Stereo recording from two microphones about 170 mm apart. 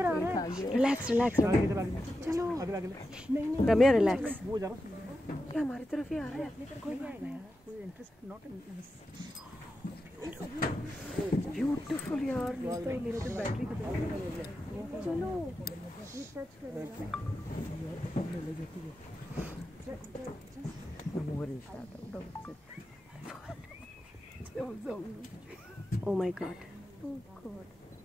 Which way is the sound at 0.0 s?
10° right (ahead or behind).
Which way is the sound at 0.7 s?
5° right (ahead or behind).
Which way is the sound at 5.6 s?
Centre (ahead or behind).